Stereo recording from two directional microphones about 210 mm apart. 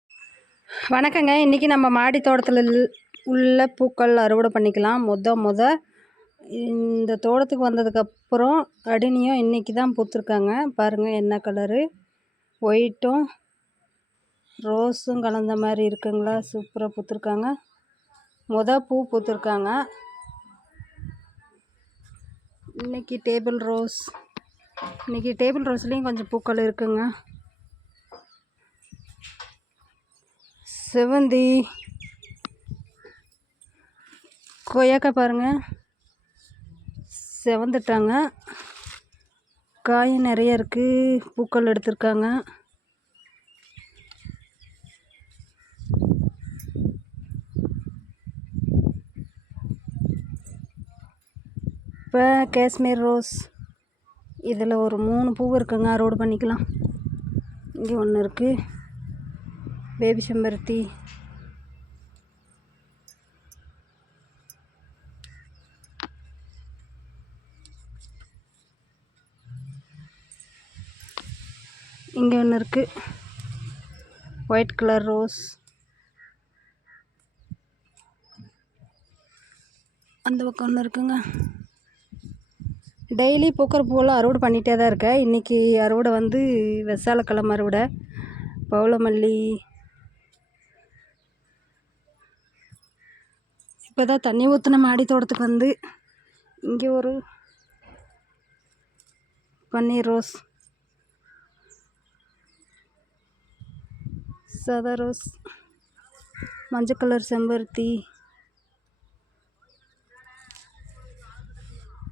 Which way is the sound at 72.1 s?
Centre (ahead or behind).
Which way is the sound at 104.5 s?
5° right (ahead or behind).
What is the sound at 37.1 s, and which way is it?
Speech, 5° right (ahead or behind).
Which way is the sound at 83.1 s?
15° right (ahead or behind).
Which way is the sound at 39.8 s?
10° right (ahead or behind).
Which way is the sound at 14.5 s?
Centre (ahead or behind).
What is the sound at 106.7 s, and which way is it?
Speech, 15° right (ahead or behind).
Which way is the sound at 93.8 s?
30° right (ahead or behind).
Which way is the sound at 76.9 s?
55° left (ahead or behind).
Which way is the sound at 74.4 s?
Centre (ahead or behind).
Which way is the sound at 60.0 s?
10° right (ahead or behind).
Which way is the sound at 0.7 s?
Centre (ahead or behind).